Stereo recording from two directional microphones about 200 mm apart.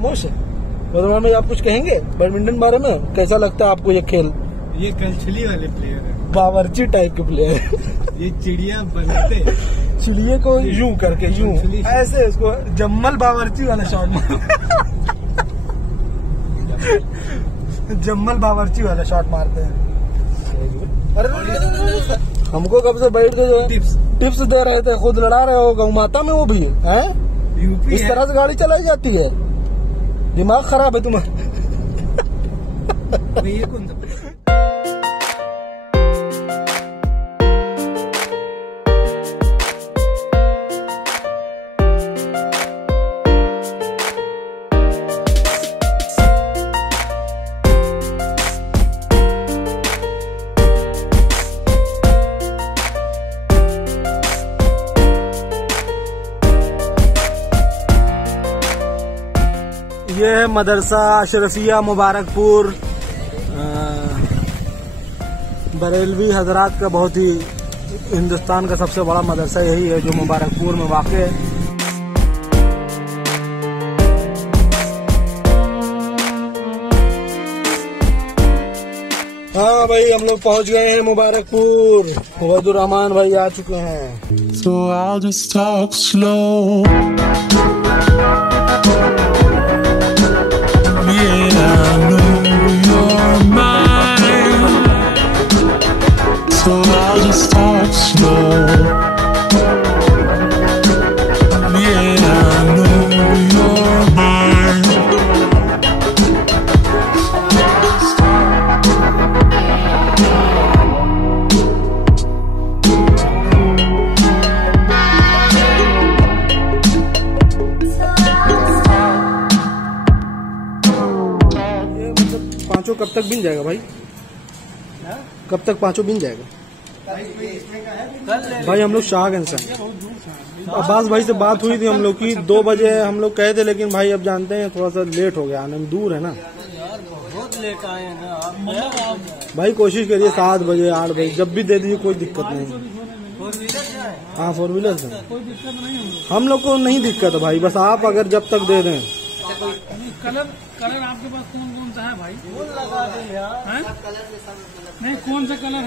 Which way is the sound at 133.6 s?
Centre (ahead or behind).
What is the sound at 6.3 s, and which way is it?
Speech, 25° left (ahead or behind).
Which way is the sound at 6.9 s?
35° left (ahead or behind).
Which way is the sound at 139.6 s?
5° right (ahead or behind).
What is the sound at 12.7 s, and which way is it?
Speech, 5° left (ahead or behind).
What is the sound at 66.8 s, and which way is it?
Speech, 15° right (ahead or behind).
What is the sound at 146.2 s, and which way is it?
Speech, 10° right (ahead or behind).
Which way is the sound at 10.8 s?
40° left (ahead or behind).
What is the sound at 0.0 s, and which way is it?
Speech, 40° left (ahead or behind).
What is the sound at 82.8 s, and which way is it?
Speech, 25° left (ahead or behind).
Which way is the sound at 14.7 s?
10° left (ahead or behind).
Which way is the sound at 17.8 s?
10° right (ahead or behind).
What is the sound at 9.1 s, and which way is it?
Speech, 25° left (ahead or behind).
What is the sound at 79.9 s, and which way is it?
Speech, 35° left (ahead or behind).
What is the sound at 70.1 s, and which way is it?
Music, 5° right (ahead or behind).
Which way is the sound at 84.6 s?
Centre (ahead or behind).